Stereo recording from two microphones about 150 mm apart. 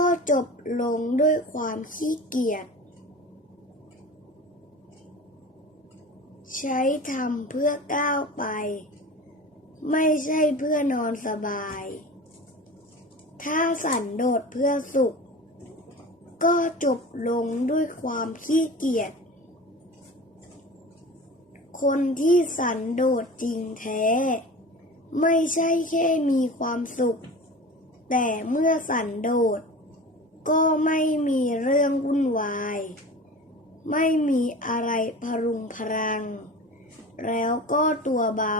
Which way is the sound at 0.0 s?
60° left (ahead or behind).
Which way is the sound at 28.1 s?
60° left (ahead or behind).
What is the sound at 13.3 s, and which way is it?
Speech, 65° left (ahead or behind).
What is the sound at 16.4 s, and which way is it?
Speech, 60° left (ahead or behind).